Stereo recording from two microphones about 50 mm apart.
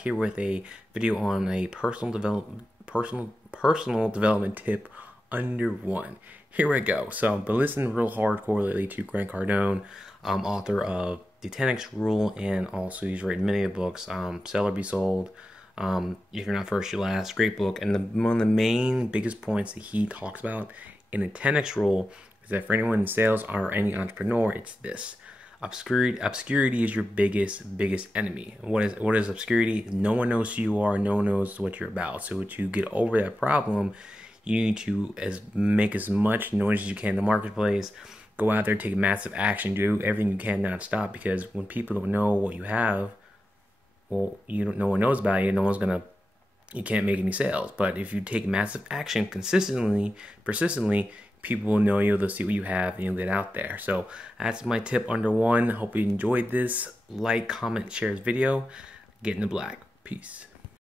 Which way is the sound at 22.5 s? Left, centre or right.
Right.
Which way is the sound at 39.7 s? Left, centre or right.
Right.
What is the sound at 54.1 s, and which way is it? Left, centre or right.
Speech, centre.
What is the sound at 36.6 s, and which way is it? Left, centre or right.
Speech, right.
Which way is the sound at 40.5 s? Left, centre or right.
Right.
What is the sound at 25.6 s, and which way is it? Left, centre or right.
Speech, centre.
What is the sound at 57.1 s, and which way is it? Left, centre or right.
Speech, centre.